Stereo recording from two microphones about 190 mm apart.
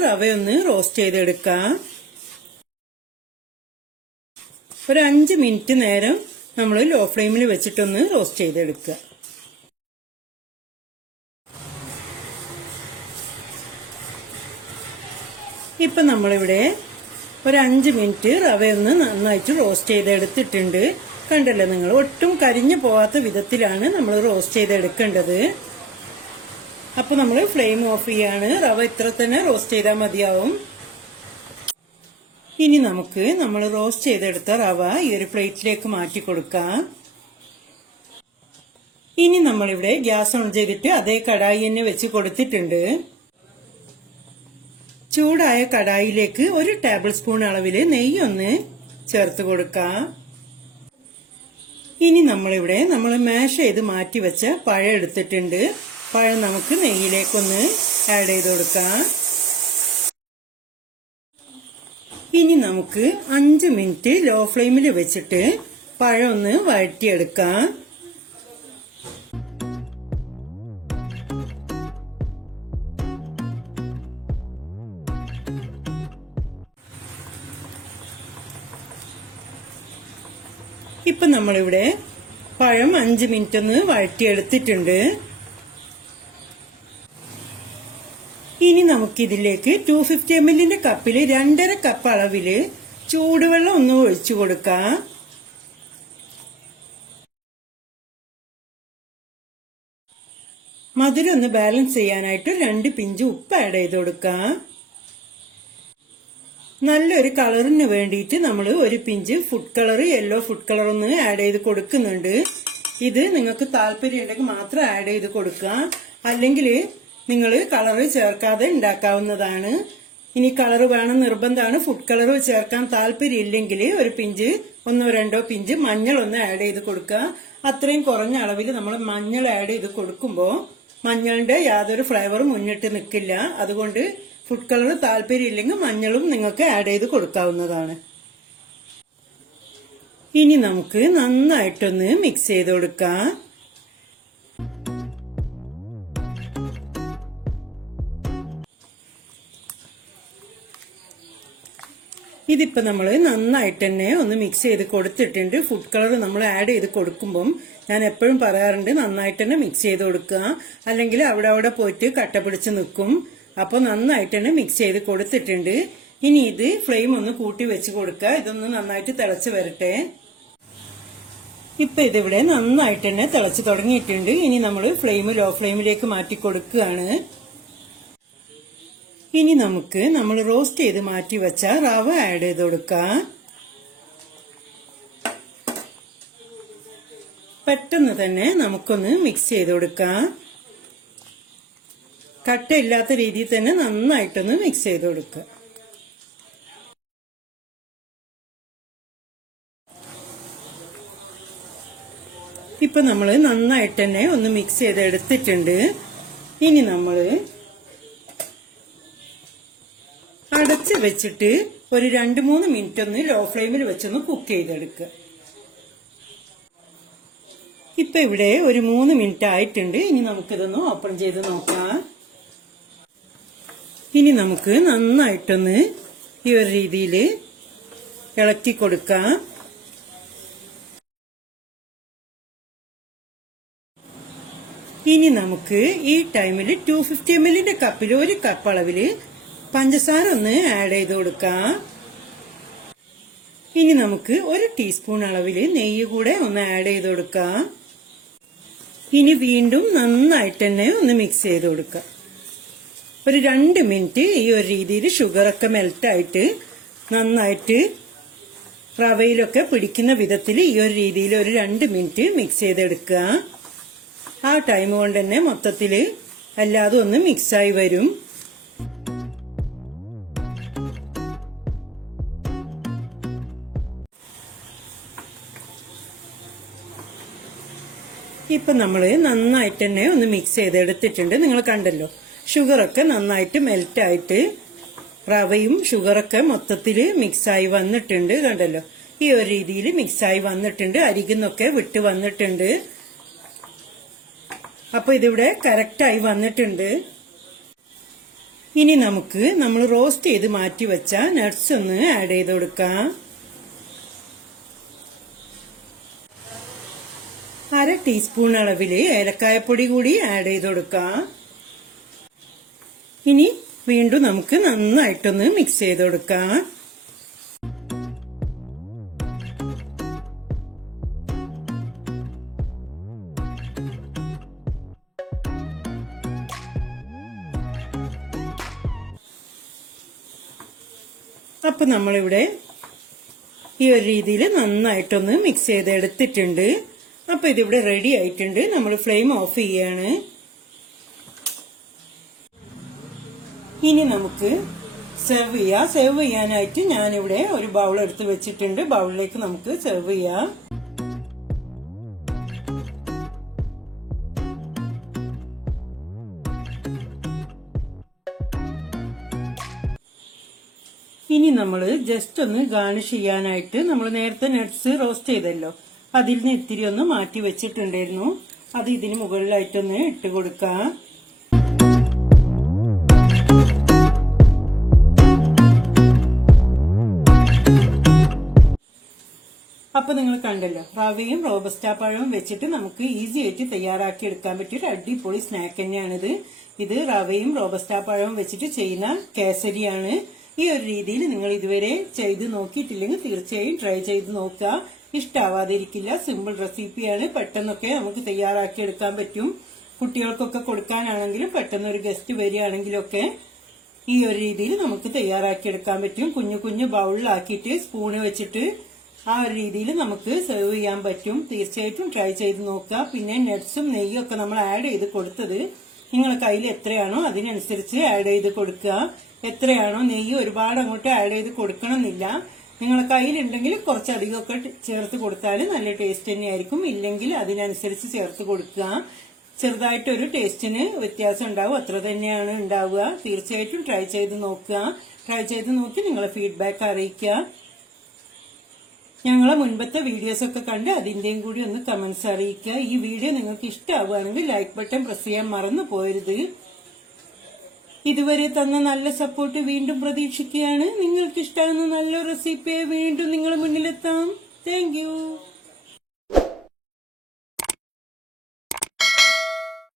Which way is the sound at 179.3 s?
40° right (ahead or behind).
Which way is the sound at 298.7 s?
45° right (ahead or behind).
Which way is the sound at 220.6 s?
65° right (ahead or behind).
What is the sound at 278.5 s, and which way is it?
Speech, 50° right (ahead or behind).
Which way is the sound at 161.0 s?
55° right (ahead or behind).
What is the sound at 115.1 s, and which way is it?
Speech, 45° right (ahead or behind).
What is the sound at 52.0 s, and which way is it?
Speech, 40° right (ahead or behind).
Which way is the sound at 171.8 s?
30° right (ahead or behind).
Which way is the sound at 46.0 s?
45° right (ahead or behind).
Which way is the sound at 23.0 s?
50° right (ahead or behind).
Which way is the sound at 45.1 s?
45° right (ahead or behind).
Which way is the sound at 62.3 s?
50° right (ahead or behind).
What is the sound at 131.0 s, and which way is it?
Speech, 45° right (ahead or behind).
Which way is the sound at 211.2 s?
50° right (ahead or behind).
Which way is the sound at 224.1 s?
60° right (ahead or behind).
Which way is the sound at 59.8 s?
Centre (ahead or behind).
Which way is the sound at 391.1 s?
40° right (ahead or behind).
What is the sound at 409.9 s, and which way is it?
A woman's voice, 30° right (ahead or behind).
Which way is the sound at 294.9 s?
50° right (ahead or behind).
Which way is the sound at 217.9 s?
40° right (ahead or behind).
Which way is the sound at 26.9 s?
45° right (ahead or behind).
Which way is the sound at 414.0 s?
35° right (ahead or behind).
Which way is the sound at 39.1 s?
30° right (ahead or behind).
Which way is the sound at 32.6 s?
40° right (ahead or behind).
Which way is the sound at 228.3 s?
50° right (ahead or behind).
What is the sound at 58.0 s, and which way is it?
Speech, 45° right (ahead or behind).